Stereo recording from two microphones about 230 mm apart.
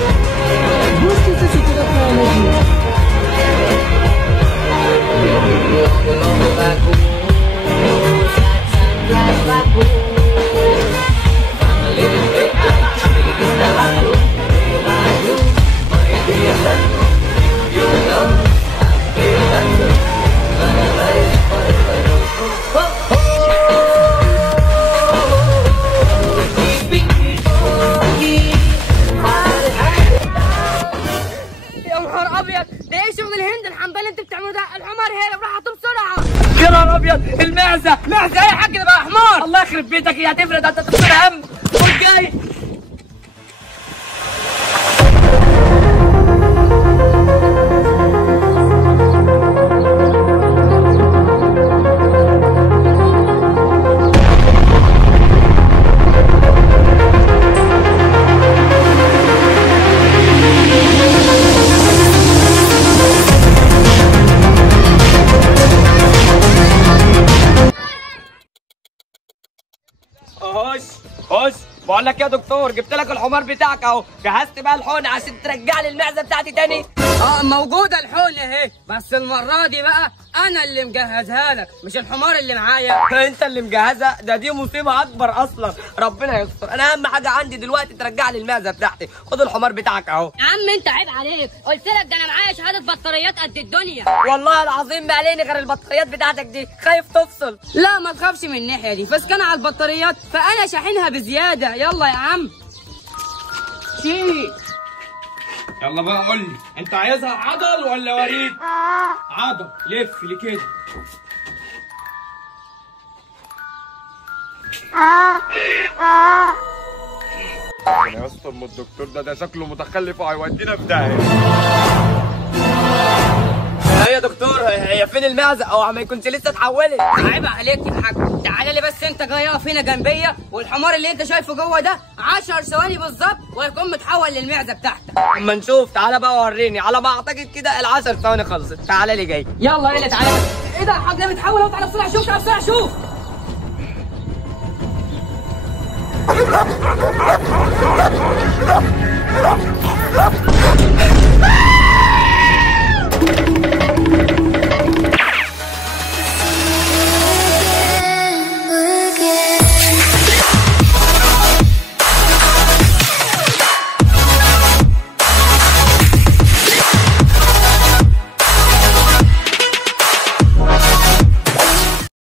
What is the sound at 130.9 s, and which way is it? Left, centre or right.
Speech, centre.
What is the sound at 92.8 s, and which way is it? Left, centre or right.
Speech, centre.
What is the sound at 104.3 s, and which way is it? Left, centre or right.
Speech, left.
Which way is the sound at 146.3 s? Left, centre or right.
Centre.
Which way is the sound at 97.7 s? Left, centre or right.
Centre.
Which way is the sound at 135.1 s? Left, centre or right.
Centre.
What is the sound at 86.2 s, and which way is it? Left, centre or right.
Speech, centre.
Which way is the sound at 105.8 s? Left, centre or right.
Centre.